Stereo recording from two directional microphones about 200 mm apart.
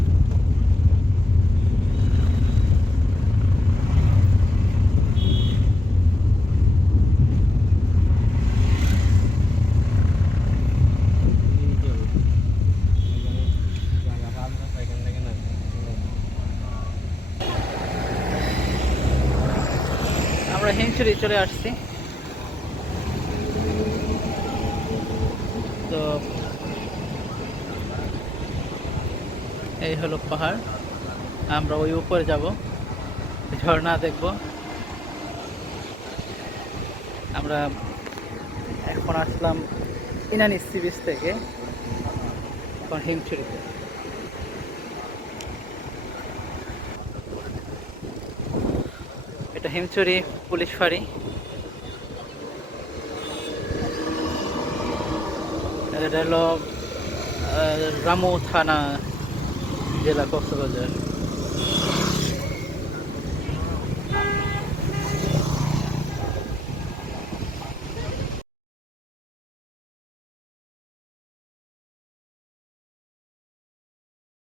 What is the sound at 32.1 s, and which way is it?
Speech, centre (ahead or behind).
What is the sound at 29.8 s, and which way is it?
Speech, centre (ahead or behind).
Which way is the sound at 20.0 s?
35° left (ahead or behind).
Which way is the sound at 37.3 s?
Centre (ahead or behind).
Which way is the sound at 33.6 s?
Centre (ahead or behind).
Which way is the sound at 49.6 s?
5° left (ahead or behind).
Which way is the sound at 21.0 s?
10° left (ahead or behind).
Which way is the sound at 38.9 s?
15° right (ahead or behind).